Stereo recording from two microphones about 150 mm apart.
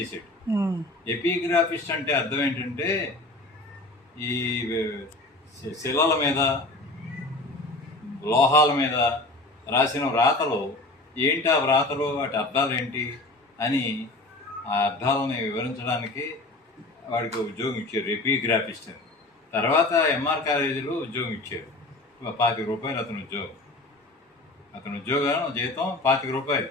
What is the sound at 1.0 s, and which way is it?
A man's voice, 15° left (ahead or behind).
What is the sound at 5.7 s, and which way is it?
A man's voice, 20° left (ahead or behind).